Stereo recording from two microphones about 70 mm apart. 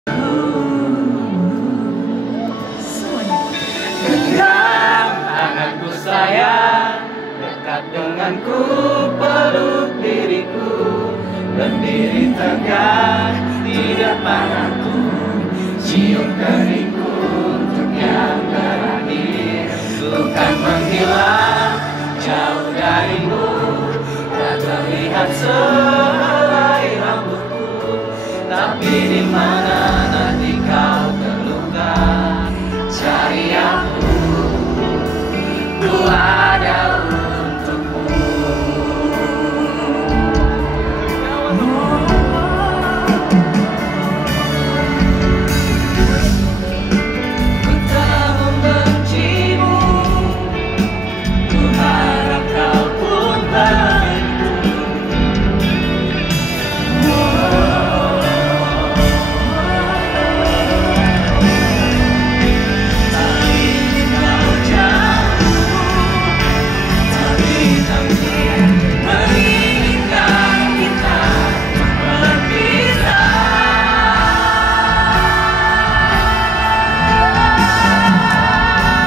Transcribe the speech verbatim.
Genggam tanganku sayang, dekat denganku, peluk diriku, berdiri tegak di depanku, cium keningku untuk yang terakhir. Bukan menghilang jauh darimu, tak terlihat sehelai rambutku, tapi di mana nanti kau terluka, cari aku, ku ada untukmu. Ku tak membencimu, ku harap kau pun bagiku.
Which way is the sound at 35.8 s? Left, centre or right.
Centre.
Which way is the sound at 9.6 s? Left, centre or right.
Left.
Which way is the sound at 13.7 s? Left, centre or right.
Centre.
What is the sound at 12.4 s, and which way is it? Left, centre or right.
Choir, centre.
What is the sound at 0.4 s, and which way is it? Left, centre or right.
Music, centre.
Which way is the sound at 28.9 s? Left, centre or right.
Centre.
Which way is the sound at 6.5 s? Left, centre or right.
Centre.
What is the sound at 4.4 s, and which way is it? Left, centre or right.
Music, centre.